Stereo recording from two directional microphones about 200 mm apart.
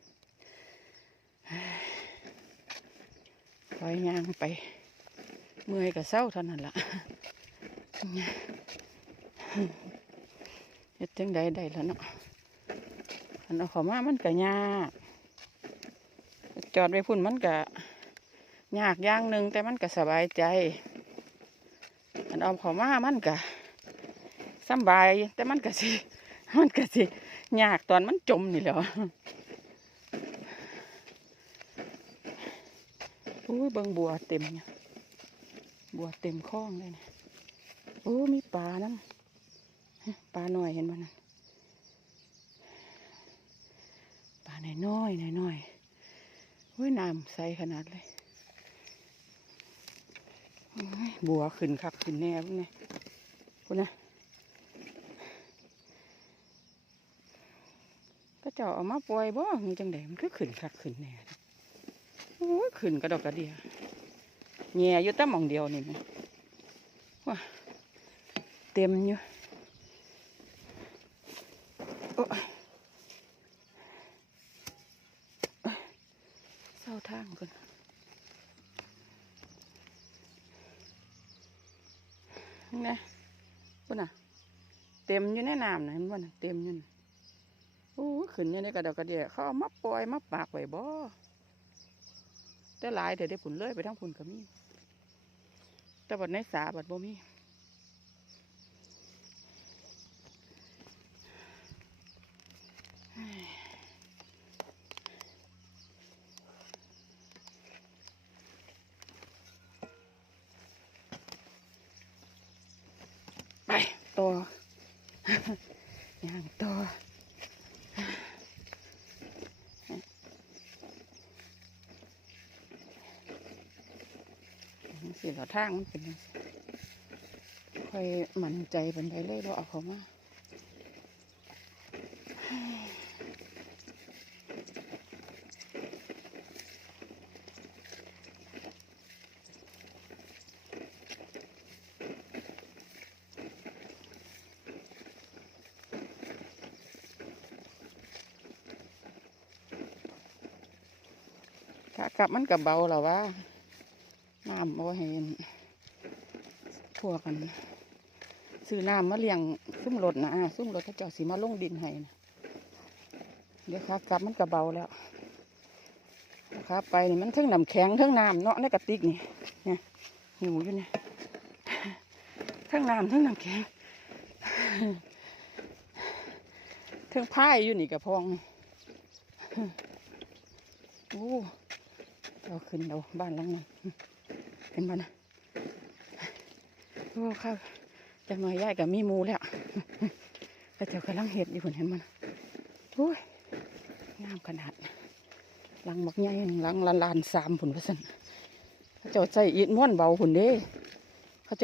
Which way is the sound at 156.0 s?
50° right (ahead or behind).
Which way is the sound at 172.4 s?
5° right (ahead or behind).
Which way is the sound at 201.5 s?
20° left (ahead or behind).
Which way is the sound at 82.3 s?
Centre (ahead or behind).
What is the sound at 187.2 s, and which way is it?
Speech, 5° left (ahead or behind).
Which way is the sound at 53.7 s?
15° right (ahead or behind).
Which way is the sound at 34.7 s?
45° right (ahead or behind).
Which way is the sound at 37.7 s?
40° right (ahead or behind).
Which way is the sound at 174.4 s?
20° left (ahead or behind).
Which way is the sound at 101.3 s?
5° right (ahead or behind).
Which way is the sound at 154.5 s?
25° left (ahead or behind).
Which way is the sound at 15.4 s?
50° right (ahead or behind).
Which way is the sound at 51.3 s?
15° left (ahead or behind).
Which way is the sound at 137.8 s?
50° right (ahead or behind).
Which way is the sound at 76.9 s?
Centre (ahead or behind).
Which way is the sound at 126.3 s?
50° right (ahead or behind).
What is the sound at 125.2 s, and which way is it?
Speech, 10° left (ahead or behind).